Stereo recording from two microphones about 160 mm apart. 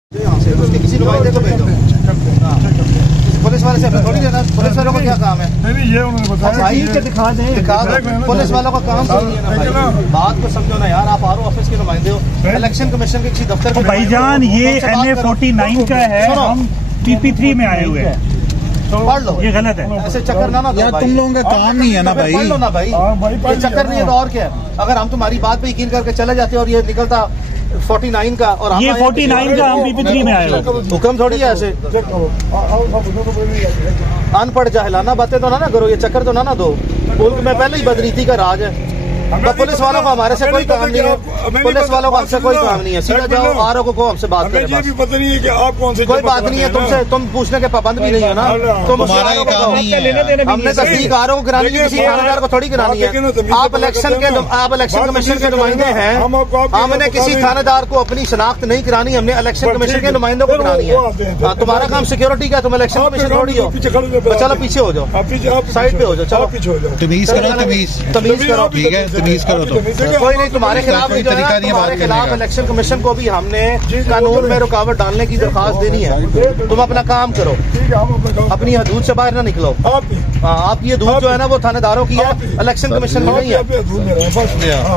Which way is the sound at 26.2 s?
5° right (ahead or behind).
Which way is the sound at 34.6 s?
5° left (ahead or behind).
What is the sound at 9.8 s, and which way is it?
Speech, 20° right (ahead or behind).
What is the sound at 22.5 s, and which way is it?
Speech, 15° right (ahead or behind).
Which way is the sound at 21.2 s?
75° left (ahead or behind).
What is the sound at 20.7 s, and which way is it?
Speech, 90° left.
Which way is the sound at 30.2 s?
50° left (ahead or behind).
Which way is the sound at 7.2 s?
15° right (ahead or behind).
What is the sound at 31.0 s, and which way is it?
Speech, centre (ahead or behind).